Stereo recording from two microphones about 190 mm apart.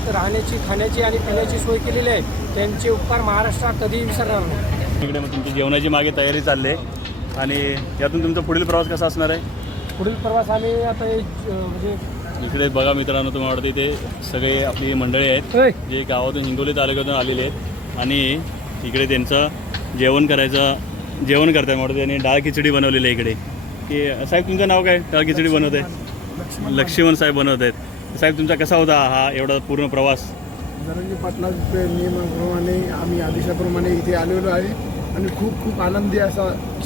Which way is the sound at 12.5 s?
25° left (ahead or behind).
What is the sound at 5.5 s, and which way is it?
Speech, 35° left (ahead or behind).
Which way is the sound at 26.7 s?
65° left (ahead or behind).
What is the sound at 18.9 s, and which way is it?
Speech, 40° left (ahead or behind).